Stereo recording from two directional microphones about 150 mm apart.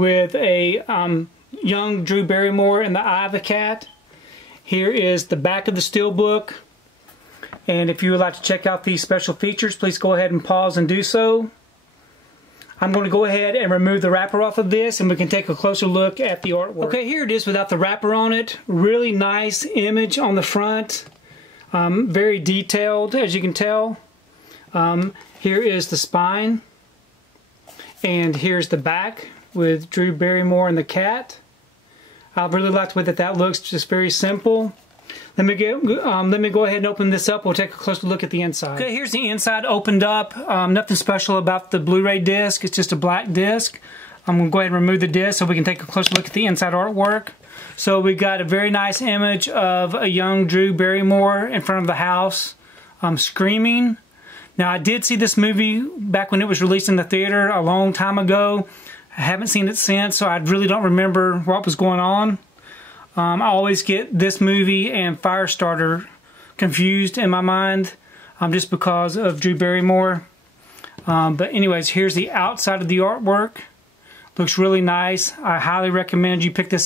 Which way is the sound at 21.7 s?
30° left (ahead or behind).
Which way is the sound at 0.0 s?
35° left (ahead or behind).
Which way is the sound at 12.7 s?
25° left (ahead or behind).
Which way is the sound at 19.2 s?
25° left (ahead or behind).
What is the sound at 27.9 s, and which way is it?
Speech, 25° left (ahead or behind).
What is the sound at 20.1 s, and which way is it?
Speech, 40° left (ahead or behind).